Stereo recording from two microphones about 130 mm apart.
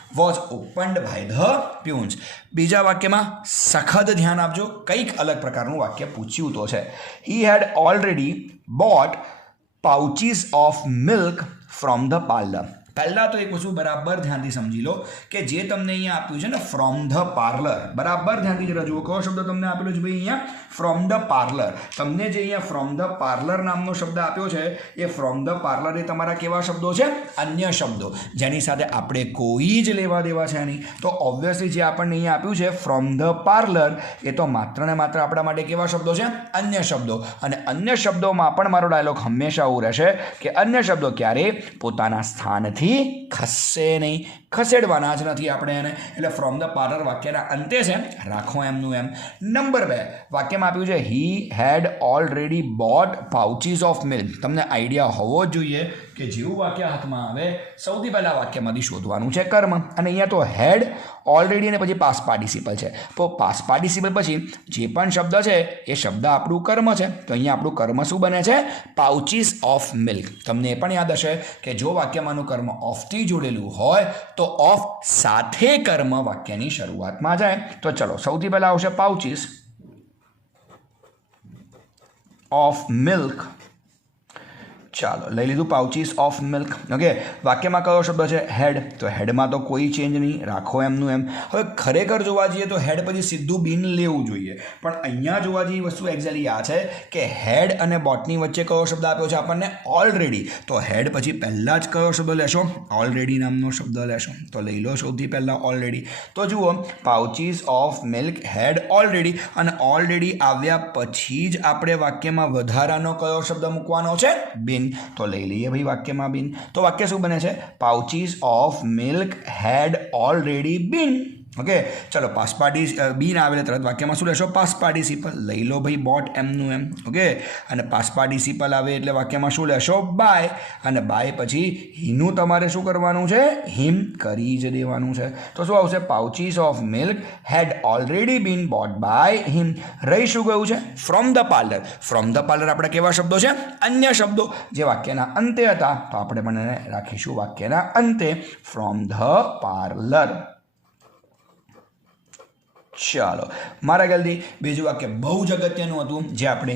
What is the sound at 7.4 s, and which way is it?
Speech, 15° right (ahead or behind).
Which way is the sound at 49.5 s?
25° right (ahead or behind).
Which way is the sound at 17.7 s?
35° right (ahead or behind).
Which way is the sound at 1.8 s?
60° right (ahead or behind).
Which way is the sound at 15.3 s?
30° right (ahead or behind).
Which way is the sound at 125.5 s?
75° right (ahead or behind).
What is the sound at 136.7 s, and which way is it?
Speech, 25° right (ahead or behind).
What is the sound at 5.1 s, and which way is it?
A man's voice, 30° right (ahead or behind).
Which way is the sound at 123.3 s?
90° right.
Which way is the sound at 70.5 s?
30° right (ahead or behind).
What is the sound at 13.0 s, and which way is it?
A man's voice, 50° right (ahead or behind).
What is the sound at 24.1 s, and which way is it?
A man's voice, 35° right (ahead or behind).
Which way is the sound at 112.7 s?
40° right (ahead or behind).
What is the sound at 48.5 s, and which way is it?
Speech, 70° right (ahead or behind).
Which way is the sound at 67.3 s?
35° right (ahead or behind).